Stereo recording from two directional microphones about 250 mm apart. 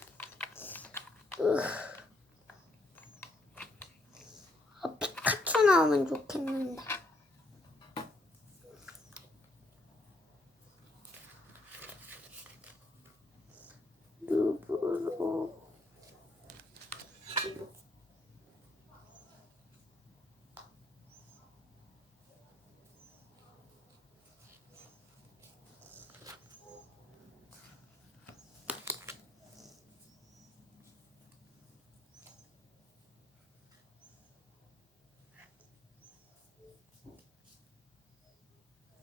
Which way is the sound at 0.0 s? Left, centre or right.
Centre.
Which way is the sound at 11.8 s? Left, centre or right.
Centre.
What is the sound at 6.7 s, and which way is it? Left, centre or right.
Bird, centre.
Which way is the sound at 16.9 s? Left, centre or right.
Right.